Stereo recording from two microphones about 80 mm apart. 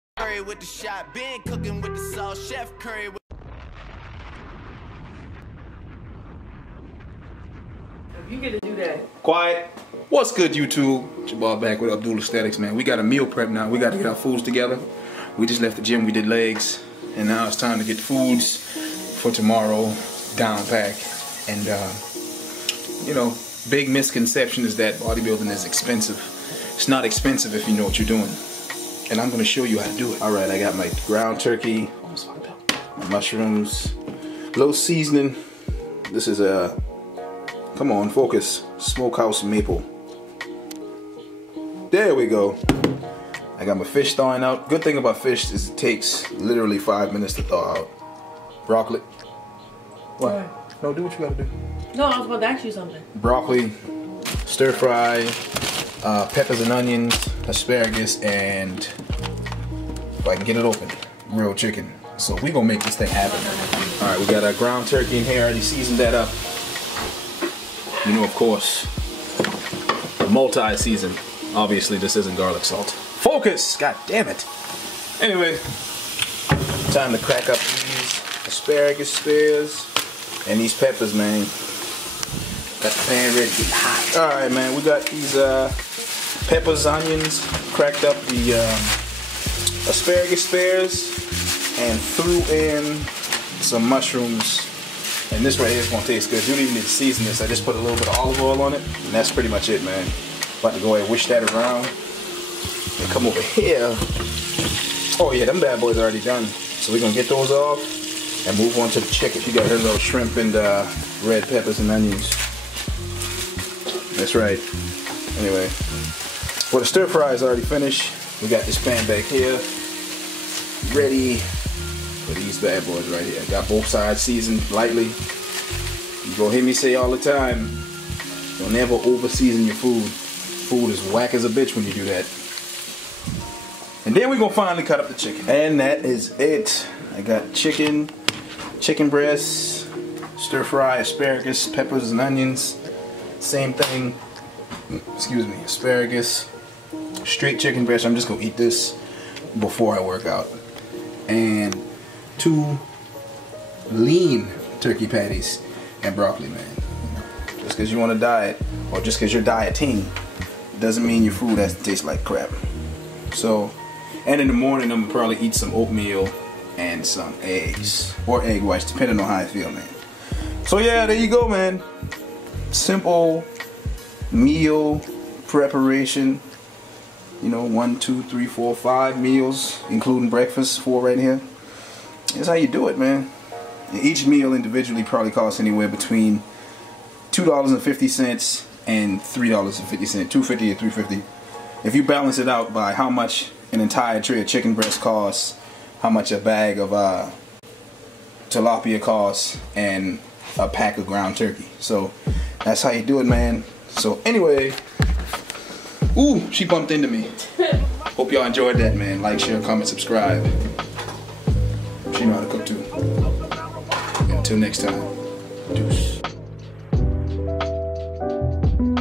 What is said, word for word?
Curry with the shot, been cooking with the sauce, Chef Curry with You get to do that. Quiet. What's good, YouTube? It's your boy back with Abdul Aesthetics, man. We got a meal prep now. We got to get our foods together. We just left the gym. We did legs, and now it's time to get the foods for tomorrow down pack. And uh, you know, big misconception is that bodybuilding is expensive. It's not expensive if you know what you're doing. And I'm gonna show you how to do it. All right, I got my ground turkey, my mushrooms, low seasoning. This is a Come on, focus. Smokehouse maple. There we go. I got my fish thawing out. Good thing about fish is it takes literally five minutes to thaw out. Broccoli. What? Right. No, do what you gotta do. No, I was about to ask you something. Broccoli, stir fry, uh, peppers and onions, asparagus, and if I can get it open, grilled chicken. So we gonna make this thing happen. All right, we got our ground turkey in here. I already seasoned that up. You know, of course, multi-season. Obviously, this isn't garlic salt. Focus! God damn it! Anyway, time to crack up these asparagus spears and these peppers, man. Got the pan ready to get hot. All right, man. We got these uh, peppers, onions. Cracked up the um, asparagus spears and threw in some mushrooms. And this right here is gonna taste good. You don't even need to season this. I just put a little bit of olive oil on it, and that's pretty much it, man. About to go ahead and wish that around. And come over here. Oh yeah, them bad boys are already done. So we're gonna get those off and move on to the chicken. You got her little shrimp and uh, red peppers and onions. That's right. Anyway, well, the stir fry is already finished. We got this pan back here, ready for these bad boys right here. Got both sides seasoned lightly. You gonna hear me say all the time, don't ever over season your food. Food is whack as a bitch when you do that. And then we're gonna finally cut up the chicken. And that is it. I got chicken, chicken breasts, stir fry, asparagus, peppers and onions. Same thing, excuse me, asparagus, straight chicken breast. I'm just gonna eat this before I work out. And two lean turkey patties and broccoli, man. Just because you want to diet, or just because you're dieting, doesn't mean your food has to taste like crap. So, and in the morning I'm gonna probably eat some oatmeal and some eggs or egg whites, depending on how I feel, man. So yeah, there you go, man. Simple meal preparation. You know, one, two, three, four, five meals, including breakfast, four right here. That's how you do it, man. And each meal individually probably costs anywhere between two dollars and fifty cents and three dollars and fifty cents, two fifty or three fifty. If you balance it out by how much an entire tray of chicken breast costs, how much a bag of uh, tilapia costs, and a pack of ground turkey. So that's how you do it, man. So anyway, ooh, she bumped into me. Hope y'all enjoyed that, man. Like, share, comment, subscribe. She know how to cook too. Until next time, deuce.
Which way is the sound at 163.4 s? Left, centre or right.
Centre.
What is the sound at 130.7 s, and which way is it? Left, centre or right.
Speech, left.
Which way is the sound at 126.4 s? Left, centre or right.
Centre.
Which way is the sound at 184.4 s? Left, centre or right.
Centre.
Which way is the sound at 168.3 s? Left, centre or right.
Centre.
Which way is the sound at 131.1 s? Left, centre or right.
Centre.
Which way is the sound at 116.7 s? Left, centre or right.
Centre.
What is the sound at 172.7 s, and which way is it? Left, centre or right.
Speech, centre.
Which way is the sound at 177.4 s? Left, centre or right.
Centre.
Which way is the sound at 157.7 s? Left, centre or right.
Centre.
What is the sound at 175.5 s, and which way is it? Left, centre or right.
Speech, centre.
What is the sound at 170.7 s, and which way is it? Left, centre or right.
Speech, centre.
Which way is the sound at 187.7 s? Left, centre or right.
Centre.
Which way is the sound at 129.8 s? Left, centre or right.
Centre.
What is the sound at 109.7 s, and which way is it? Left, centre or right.
Speech, centre.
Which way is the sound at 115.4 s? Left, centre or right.
Centre.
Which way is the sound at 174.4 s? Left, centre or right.
Centre.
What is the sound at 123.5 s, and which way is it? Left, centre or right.
Speech, centre.